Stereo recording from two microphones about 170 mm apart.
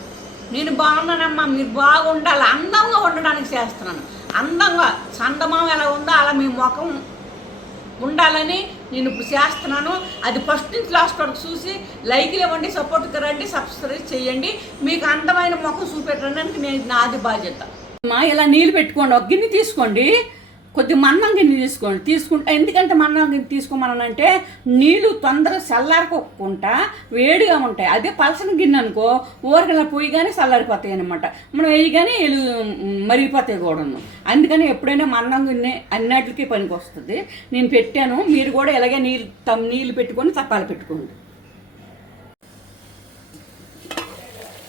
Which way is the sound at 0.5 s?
Centre (ahead or behind).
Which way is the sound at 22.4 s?
35° right (ahead or behind).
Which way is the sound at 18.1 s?
35° right (ahead or behind).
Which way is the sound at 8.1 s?
Centre (ahead or behind).